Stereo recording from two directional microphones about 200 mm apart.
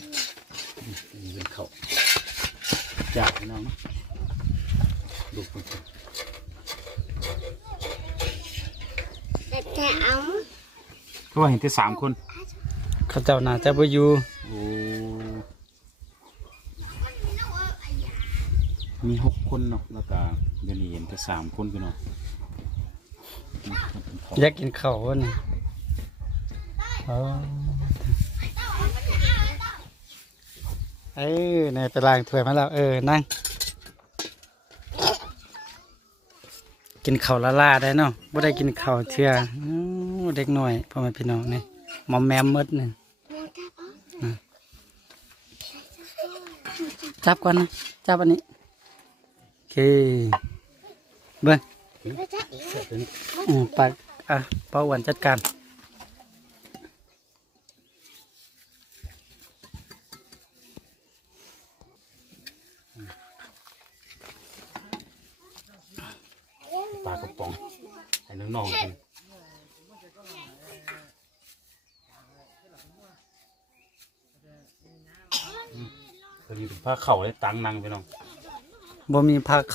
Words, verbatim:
นี่เป็นเขาจ่าพี่น้องนะดูคนแต่เอาก็ว่าเห็นที่สามคนเขาเจ้าน่าจะไปอยู่มีหกคนเนาะแล้วก็เดี๋ยวนี้เห็นแต่สามคนพี่น้องอยากกินข้าววะนี่เออในไปล้างถ้วยมาแล้วเออนั่งกินข้าวละลาได้เนาะไม่ได้กินข้าวเชื่อเด็กหน่อยพ่อแม่พี่น้องนี่มอมแมมมืดหนึ่งจับก่อนนะจับอันนี้โอเคเบิ้งอืมปัดอ่ะเป้าหวานจัดการปลากระป๋องให้น้องๆกินพอดีเป็นผ้าเข่าได้ตังนังไปน้องบ่มีผ้า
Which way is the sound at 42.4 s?
20° left (ahead or behind).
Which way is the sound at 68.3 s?
25° right (ahead or behind).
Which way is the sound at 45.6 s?
45° right (ahead or behind).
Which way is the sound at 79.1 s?
15° left (ahead or behind).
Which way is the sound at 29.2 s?
25° right (ahead or behind).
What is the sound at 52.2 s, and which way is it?
Speech, 50° right (ahead or behind).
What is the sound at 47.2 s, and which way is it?
Speech, 25° right (ahead or behind).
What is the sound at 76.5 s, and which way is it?
Speech, 25° right (ahead or behind).